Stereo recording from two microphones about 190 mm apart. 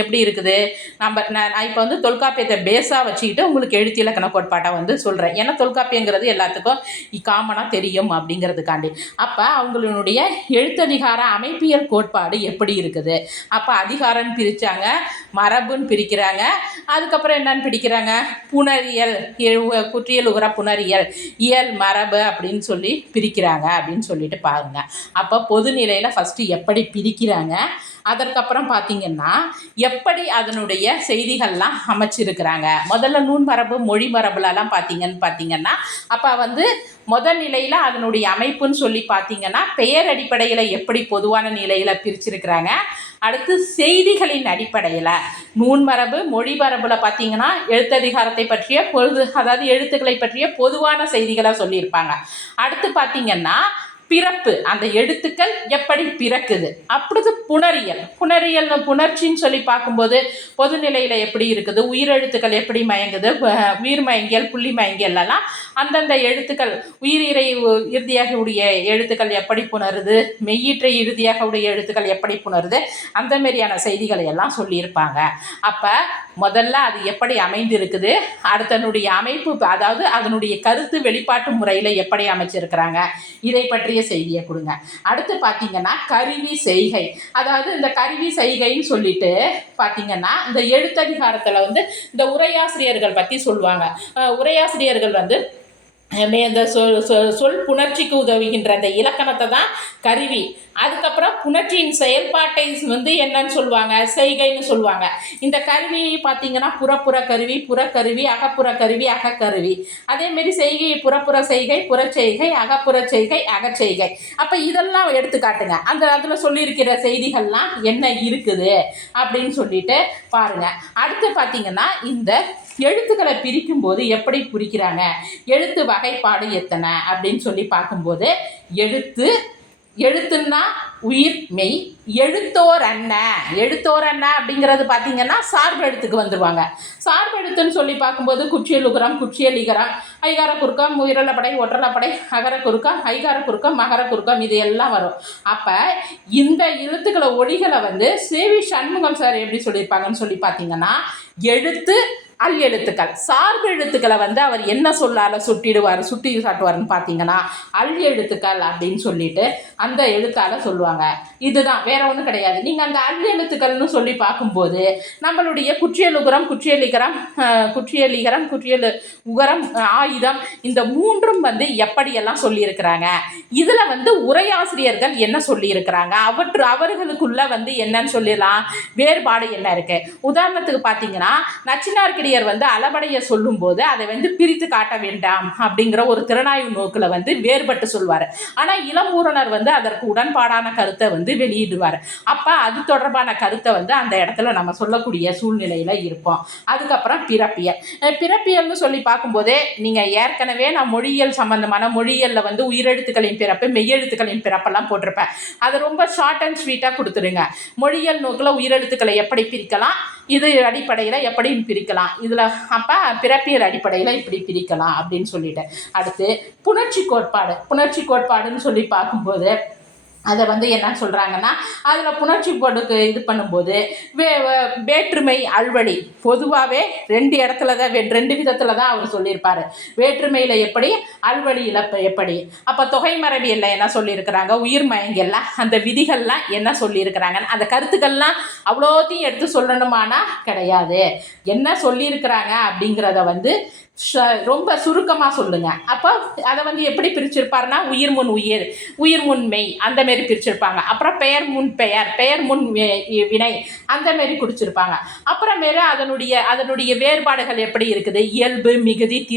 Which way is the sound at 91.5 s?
40° left (ahead or behind).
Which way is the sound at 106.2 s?
30° left (ahead or behind).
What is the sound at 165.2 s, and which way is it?
A woman's voice, 15° left (ahead or behind).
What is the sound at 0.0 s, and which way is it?
A woman's voice, 10° left (ahead or behind).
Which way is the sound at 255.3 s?
15° left (ahead or behind).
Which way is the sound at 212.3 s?
10° left (ahead or behind).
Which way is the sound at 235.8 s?
10° left (ahead or behind).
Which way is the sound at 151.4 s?
20° left (ahead or behind).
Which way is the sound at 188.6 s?
10° left (ahead or behind).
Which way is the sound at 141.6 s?
25° left (ahead or behind).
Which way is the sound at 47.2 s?
10° left (ahead or behind).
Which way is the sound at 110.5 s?
25° left (ahead or behind).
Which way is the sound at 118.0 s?
25° left (ahead or behind).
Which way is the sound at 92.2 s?
25° left (ahead or behind).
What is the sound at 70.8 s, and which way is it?
Speech, 10° left (ahead or behind).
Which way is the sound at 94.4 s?
40° left (ahead or behind).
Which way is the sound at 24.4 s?
15° left (ahead or behind).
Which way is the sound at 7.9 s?
15° left (ahead or behind).